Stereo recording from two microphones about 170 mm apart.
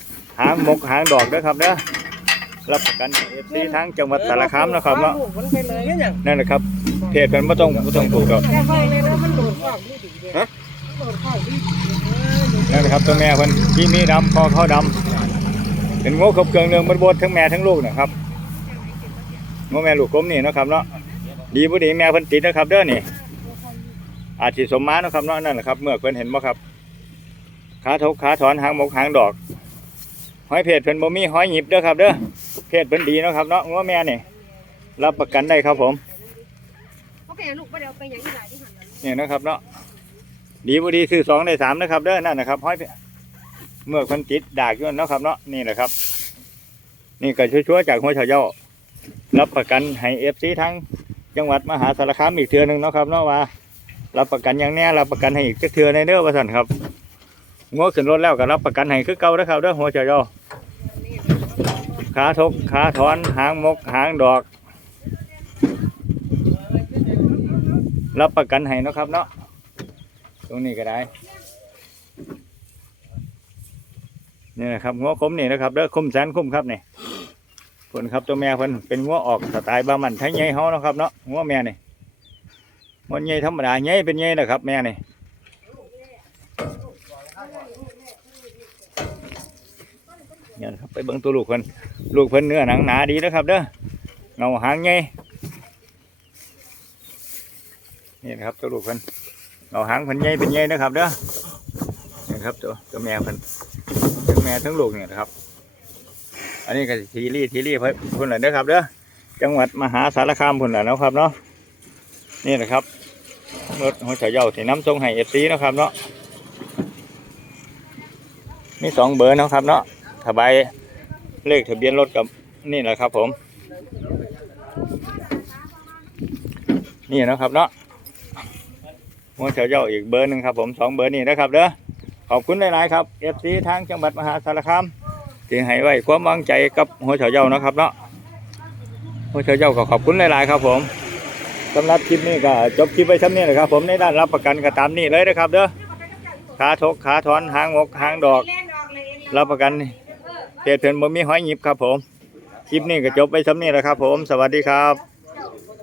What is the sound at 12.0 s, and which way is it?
Vehicle, 50° left (ahead or behind).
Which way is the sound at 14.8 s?
50° left (ahead or behind).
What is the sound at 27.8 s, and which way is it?
Speech, 10° right (ahead or behind).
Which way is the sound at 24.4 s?
10° right (ahead or behind).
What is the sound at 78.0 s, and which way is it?
Speech, 5° right (ahead or behind).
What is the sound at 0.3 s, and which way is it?
Speech, 15° right (ahead or behind).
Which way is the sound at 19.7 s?
15° right (ahead or behind).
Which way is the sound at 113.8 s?
Centre (ahead or behind).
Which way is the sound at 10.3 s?
20° right (ahead or behind).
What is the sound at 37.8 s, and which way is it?
Speech, 60° right (ahead or behind).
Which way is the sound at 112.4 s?
Centre (ahead or behind).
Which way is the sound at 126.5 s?
10° left (ahead or behind).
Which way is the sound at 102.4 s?
10° right (ahead or behind).